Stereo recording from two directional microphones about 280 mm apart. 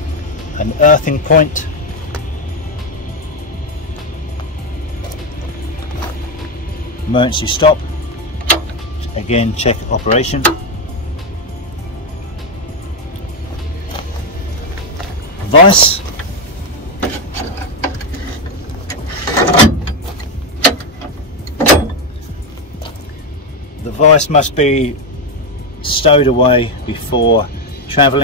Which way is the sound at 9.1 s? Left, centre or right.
Left.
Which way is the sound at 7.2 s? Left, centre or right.
Centre.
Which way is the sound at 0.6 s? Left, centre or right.
Left.